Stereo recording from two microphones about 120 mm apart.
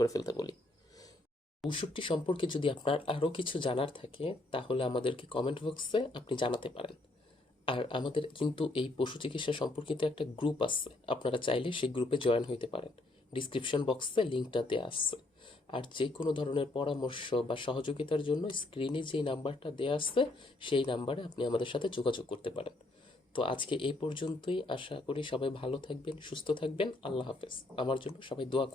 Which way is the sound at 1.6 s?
45° left (ahead or behind).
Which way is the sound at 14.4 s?
45° left (ahead or behind).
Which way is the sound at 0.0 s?
30° left (ahead or behind).